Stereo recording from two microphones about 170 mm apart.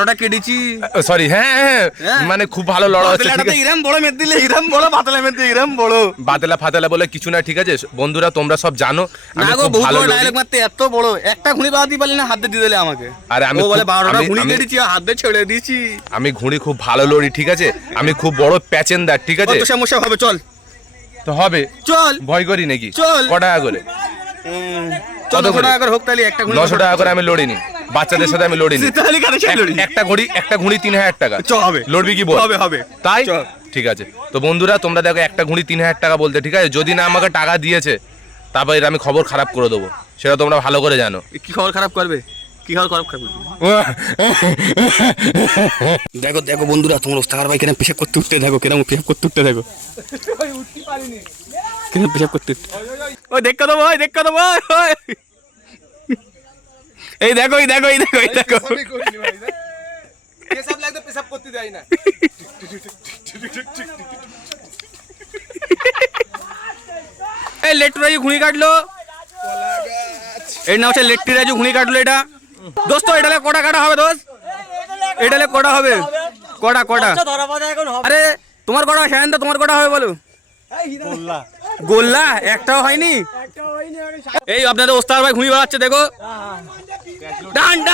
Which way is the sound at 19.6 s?
20° right (ahead or behind).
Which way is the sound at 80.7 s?
50° left (ahead or behind).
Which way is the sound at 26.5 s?
5° left (ahead or behind).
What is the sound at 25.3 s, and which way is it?
A man's voice, centre (ahead or behind).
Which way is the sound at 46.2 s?
60° right (ahead or behind).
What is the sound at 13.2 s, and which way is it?
A man's voice, 5° left (ahead or behind).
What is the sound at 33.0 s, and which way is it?
A man's voice, centre (ahead or behind).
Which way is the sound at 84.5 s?
5° right (ahead or behind).